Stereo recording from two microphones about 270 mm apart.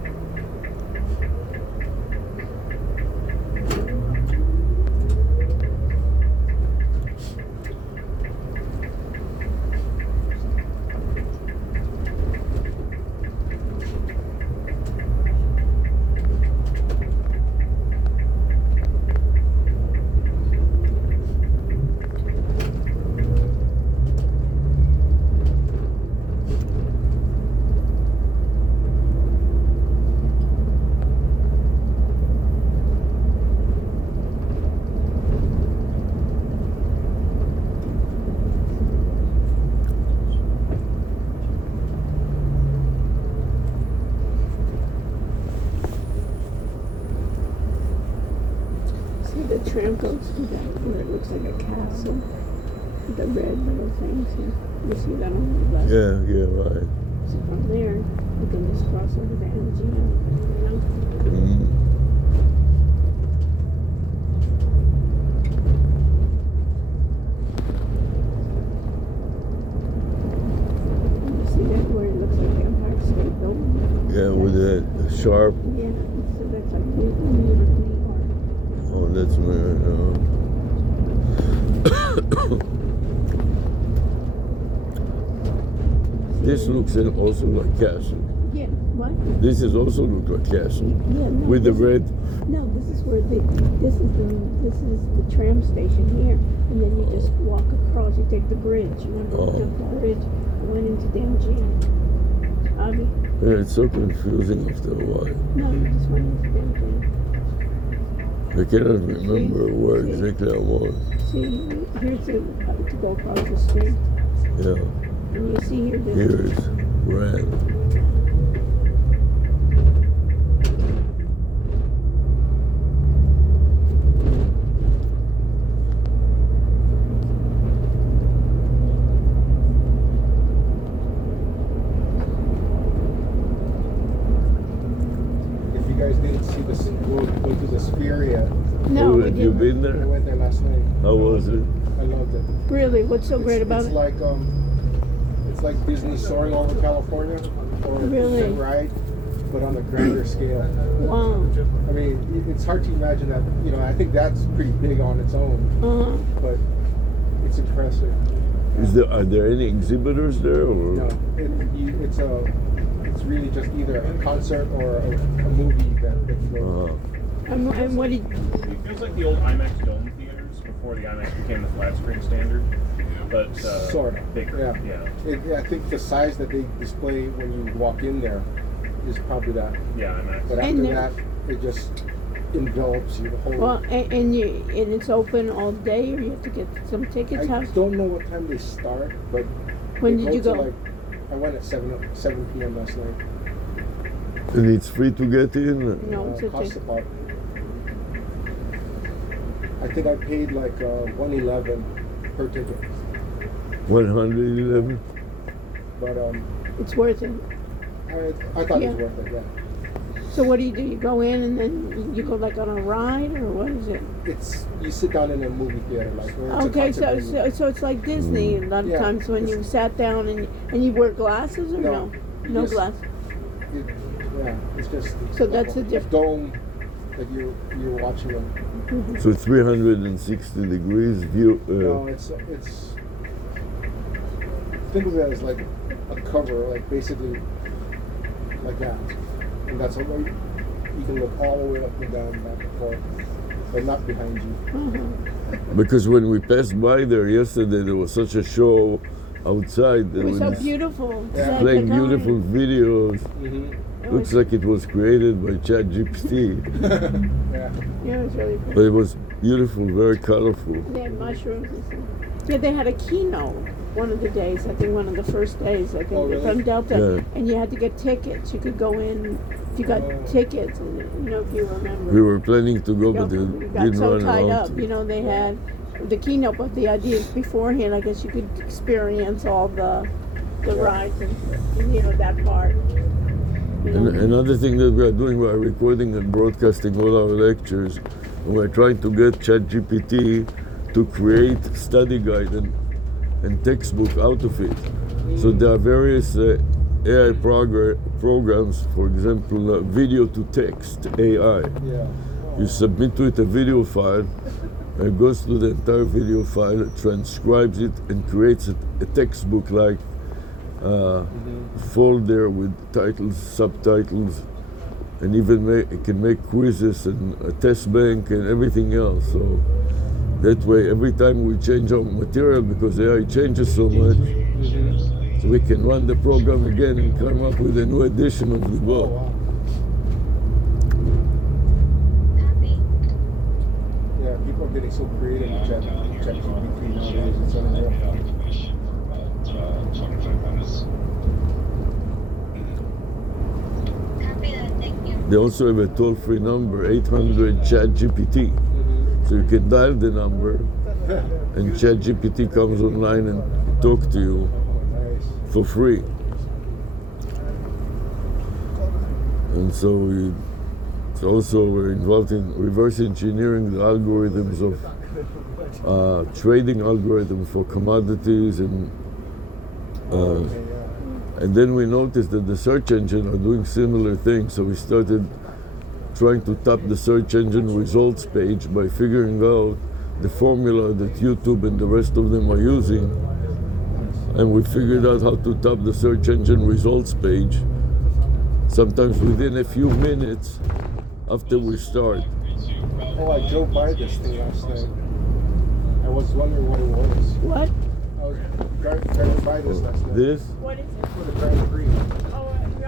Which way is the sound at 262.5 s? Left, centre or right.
Right.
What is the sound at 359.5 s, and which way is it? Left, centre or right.
Speech, right.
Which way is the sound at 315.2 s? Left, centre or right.
Right.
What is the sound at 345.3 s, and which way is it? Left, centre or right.
Speech, right.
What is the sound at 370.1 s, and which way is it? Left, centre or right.
Speech, right.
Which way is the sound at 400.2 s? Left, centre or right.
Right.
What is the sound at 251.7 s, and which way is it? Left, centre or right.
Speech, right.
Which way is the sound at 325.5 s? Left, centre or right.
Right.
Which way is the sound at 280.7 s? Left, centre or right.
Right.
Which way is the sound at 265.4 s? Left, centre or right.
Right.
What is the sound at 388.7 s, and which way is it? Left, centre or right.
Speech, right.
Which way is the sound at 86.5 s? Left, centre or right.
Right.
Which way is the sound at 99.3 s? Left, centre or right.
Right.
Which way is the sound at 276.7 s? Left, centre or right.
Right.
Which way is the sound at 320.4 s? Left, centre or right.
Right.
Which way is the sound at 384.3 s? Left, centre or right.
Right.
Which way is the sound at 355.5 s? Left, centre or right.
Right.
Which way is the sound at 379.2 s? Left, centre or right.
Right.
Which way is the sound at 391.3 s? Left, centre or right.
Right.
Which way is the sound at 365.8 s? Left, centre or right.
Right.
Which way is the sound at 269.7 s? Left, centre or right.
Right.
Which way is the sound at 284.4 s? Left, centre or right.
Right.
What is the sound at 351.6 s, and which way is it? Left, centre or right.
Speech, right.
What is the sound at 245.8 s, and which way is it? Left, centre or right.
Speech, right.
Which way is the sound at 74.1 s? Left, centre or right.
Right.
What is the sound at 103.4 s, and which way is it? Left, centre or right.
Speech, right.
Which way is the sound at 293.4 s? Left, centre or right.
Right.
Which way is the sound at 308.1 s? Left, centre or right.
Right.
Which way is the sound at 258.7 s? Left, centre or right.
Right.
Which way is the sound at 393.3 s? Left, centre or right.
Right.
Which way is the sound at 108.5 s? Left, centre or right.
Right.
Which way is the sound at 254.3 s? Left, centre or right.
Right.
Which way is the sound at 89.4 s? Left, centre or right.
Right.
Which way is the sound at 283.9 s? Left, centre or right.
Right.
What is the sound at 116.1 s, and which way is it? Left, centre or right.
Speech, right.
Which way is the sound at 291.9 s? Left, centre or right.
Right.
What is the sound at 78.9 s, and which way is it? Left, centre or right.
Speech, right.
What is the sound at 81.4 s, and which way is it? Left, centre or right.
Vehicle, right.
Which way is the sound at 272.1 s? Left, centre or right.
Right.